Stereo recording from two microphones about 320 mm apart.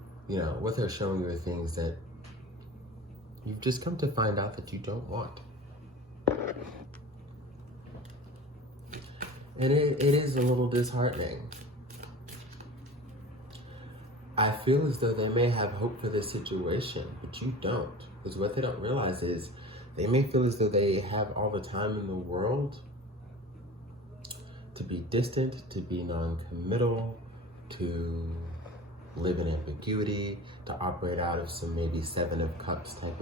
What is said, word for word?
You know, what they're showing you are things that you've just come to find out that you don't want. And it, it is a little disheartening. I feel as though they may have hope for this situation, but you don't. Because what they don't realize is they may feel as though they have all the time in the world to be distant, to be non-committal, to live in ambiguity, to operate out of some maybe Seven of Cups type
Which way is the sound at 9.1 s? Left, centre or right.
Right.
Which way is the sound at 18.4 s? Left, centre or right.
Centre.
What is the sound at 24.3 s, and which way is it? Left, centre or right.
Clicking, centre.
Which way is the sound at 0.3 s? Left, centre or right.
Centre.